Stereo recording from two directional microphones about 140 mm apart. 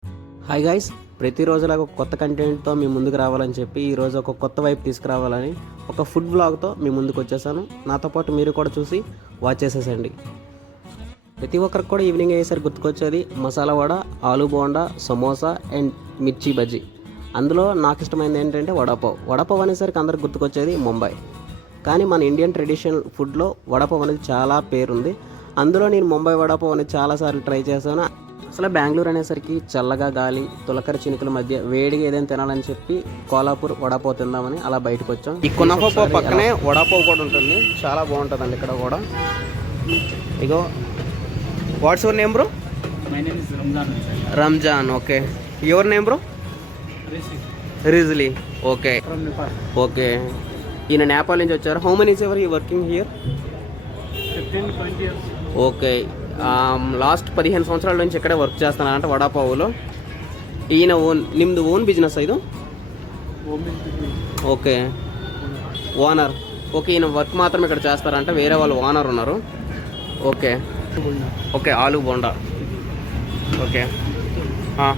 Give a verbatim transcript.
Hi guys, ప్రతిరోజులాగా ఒక కొత్త కంటెంట్తో మీ ముందుకు రావాలని చెప్పి ఈరోజు ఒక కొత్త వైపు తీసుకురావాలని ఒక ఫుడ్ బ్లాగ్తో మీ ముందుకు వచ్చేసాను. నాతో పాటు మీరు కూడా చూసి వాచ్ చేసేసండి. ప్రతి ఒక్కరికి కూడా ఈవినింగ్ అయ్యేసరికి గుర్తుకొచ్చేది మసాలా వడ, ఆలు బోండా, సమోసా అండ్ మిర్చి బజ్జీ. అందులో నాకు ఇష్టమైనది ఏంటంటే వడపావ్. వడపావ్ అనేసరికి అందరికి గుర్తుకొచ్చేది ముంబై. కానీ మన ఇండియన్ ట్రెడిషనల్ ఫుడ్లో వడపావ్ అనేది చాలా పేరుంది. అందులో నేను ముంబై వడపావ్ అనేది చాలాసార్లు ట్రై చేశాను. అసలు బెంగళూరు అనేసరికి చల్లగా గాలి, తులకర చినుకుల మధ్య వేడిగా ఏదైనా తినాలని చెప్పి కోలాపూర్ వడపావ్ తిందామని అలా బయటకు వచ్చాం. ఈ కునాఫా పక్కనే వడపావ్ కూడా ఉంటుంది, చాలా బాగుంటుందండి ఇక్కడ కూడా. ఇగో, what's your name bro? My name is Ramzan. Ramzan, okay. Your name bro? రిజ్లీ, okay okay. ఈయన నేపాల్ నుంచి వచ్చారు. How many years ever you working here? Fifteen twenty years. Okay. Last పదిహేను సంవత్సరాల నుంచి ఇక్కడే వర్క్ చేస్తానంట వడాపావులో. ఈయన ఓన్ నిమ్ದು ఓన్ బిజినెస్ ఇది? Okay, owner. ఓకే, ఈయన వర్క్ మాత్రం ఇక్కడ చేస్తారంట, వేరే వాళ్ళు ఓనర్ ఉన్నారు. Okay okay. ఆలు బోండా, ఓకే.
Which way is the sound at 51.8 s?
35° left (ahead or behind).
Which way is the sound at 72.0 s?
35° left (ahead or behind).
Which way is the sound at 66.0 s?
50° left (ahead or behind).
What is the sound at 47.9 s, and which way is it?
Speech, 15° left (ahead or behind).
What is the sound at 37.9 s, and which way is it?
Speech, 5° right (ahead or behind).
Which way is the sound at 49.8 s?
25° left (ahead or behind).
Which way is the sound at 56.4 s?
30° left (ahead or behind).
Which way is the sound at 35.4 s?
5° right (ahead or behind).